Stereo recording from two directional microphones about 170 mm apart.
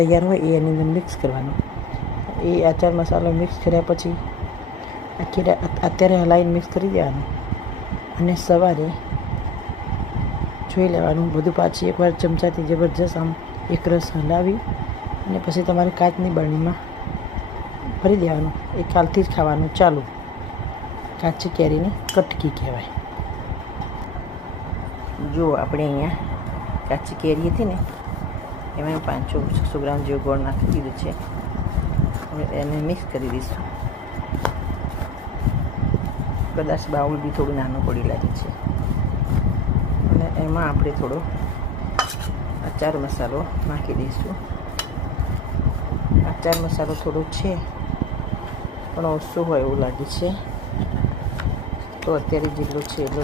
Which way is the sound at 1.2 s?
20° left (ahead or behind).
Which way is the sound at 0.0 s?
15° left (ahead or behind).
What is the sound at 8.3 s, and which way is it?
Speech, 25° left (ahead or behind).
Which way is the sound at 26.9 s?
10° left (ahead or behind).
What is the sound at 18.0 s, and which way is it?
Speech, 25° left (ahead or behind).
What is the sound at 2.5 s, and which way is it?
Speech, 20° left (ahead or behind).